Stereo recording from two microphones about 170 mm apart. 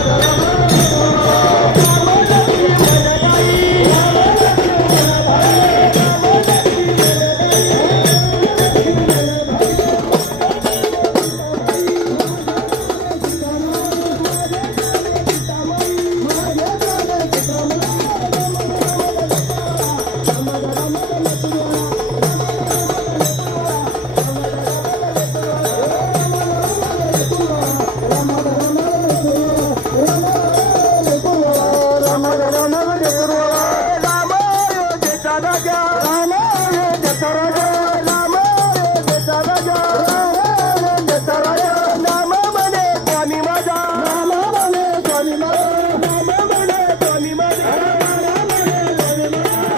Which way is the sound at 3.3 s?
45° left (ahead or behind).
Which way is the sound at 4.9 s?
50° left (ahead or behind).